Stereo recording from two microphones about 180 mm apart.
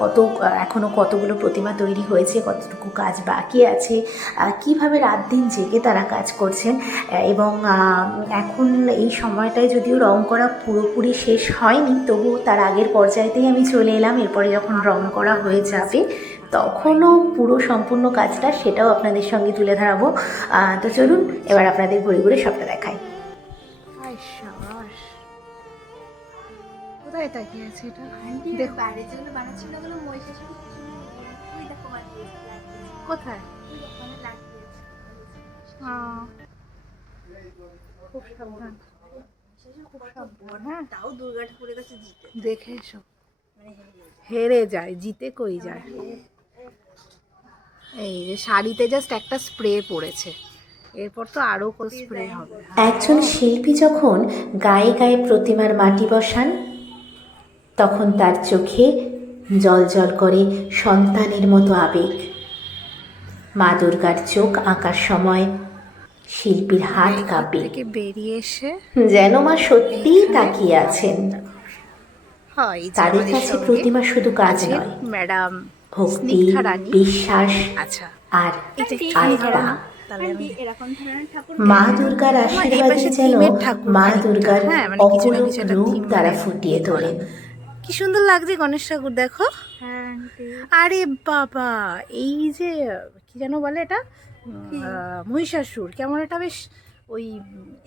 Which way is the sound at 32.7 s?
Centre (ahead or behind).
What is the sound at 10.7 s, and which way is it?
Speech, centre (ahead or behind).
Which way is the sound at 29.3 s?
40° right (ahead or behind).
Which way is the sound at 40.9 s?
50° right (ahead or behind).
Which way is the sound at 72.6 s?
10° right (ahead or behind).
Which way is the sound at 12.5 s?
15° right (ahead or behind).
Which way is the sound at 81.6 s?
10° right (ahead or behind).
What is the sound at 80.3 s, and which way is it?
Speech, 30° right (ahead or behind).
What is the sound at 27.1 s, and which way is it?
Music, 10° right (ahead or behind).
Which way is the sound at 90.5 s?
5° right (ahead or behind).